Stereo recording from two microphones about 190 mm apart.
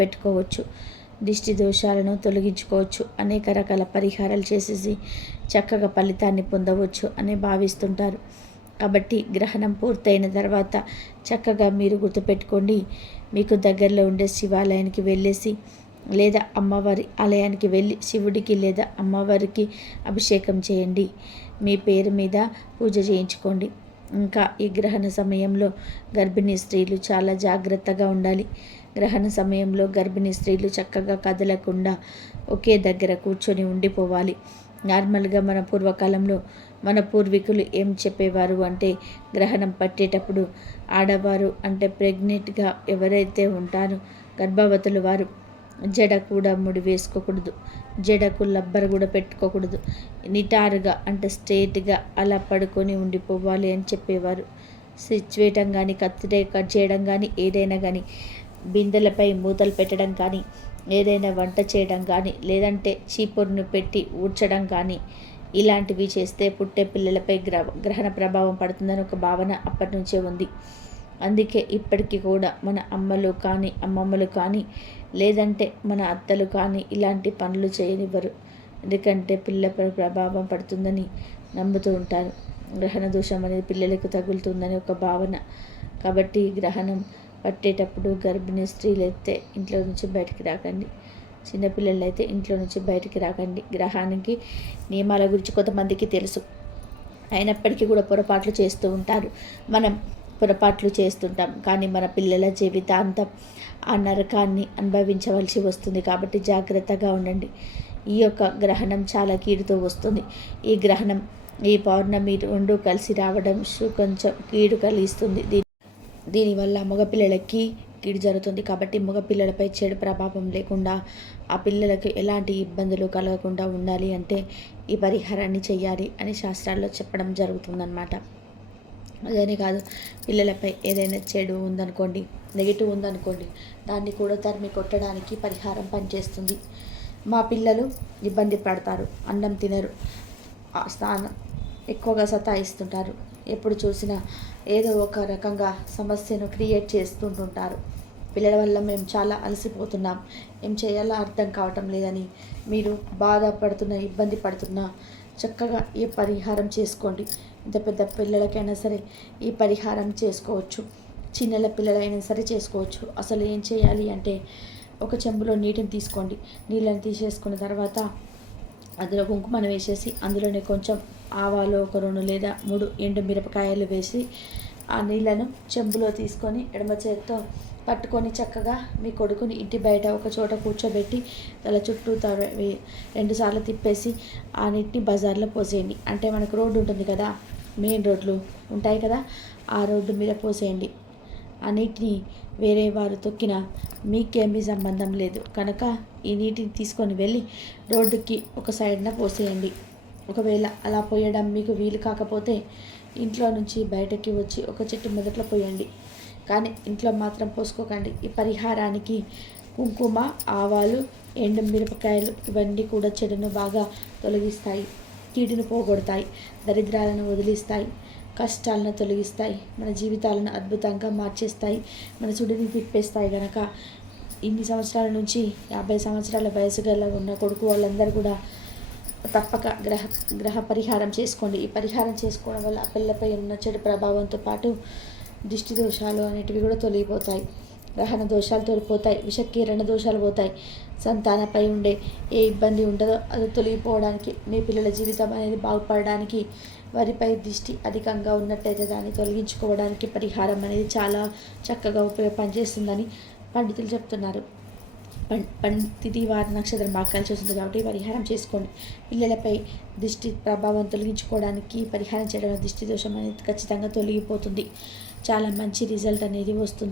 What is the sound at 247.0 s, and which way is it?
A woman's voice, 75° left (ahead or behind).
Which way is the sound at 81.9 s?
25° left (ahead or behind).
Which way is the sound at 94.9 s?
25° left (ahead or behind).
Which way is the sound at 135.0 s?
70° left (ahead or behind).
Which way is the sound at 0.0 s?
20° left (ahead or behind).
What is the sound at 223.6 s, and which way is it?
A woman's voice, 25° left (ahead or behind).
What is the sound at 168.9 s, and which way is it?
A woman's voice, 25° left (ahead or behind).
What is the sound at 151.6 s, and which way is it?
A woman's voice, 25° left (ahead or behind).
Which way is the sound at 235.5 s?
80° left.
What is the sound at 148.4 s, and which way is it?
A woman's voice, 20° left (ahead or behind).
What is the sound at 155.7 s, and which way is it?
A woman's voice, 20° left (ahead or behind).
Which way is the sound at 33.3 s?
20° left (ahead or behind).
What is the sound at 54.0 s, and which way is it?
A woman's voice, 20° left (ahead or behind).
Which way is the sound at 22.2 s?
20° left (ahead or behind).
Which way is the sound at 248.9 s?
25° left (ahead or behind).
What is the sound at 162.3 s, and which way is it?
A woman's voice, 70° left (ahead or behind).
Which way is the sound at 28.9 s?
35° left (ahead or behind).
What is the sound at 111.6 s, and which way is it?
A woman's voice, 15° left (ahead or behind).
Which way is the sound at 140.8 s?
20° left (ahead or behind).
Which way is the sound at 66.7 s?
15° left (ahead or behind).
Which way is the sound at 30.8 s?
25° left (ahead or behind).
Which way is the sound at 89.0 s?
20° left (ahead or behind).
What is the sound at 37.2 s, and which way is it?
A woman's voice, 20° left (ahead or behind).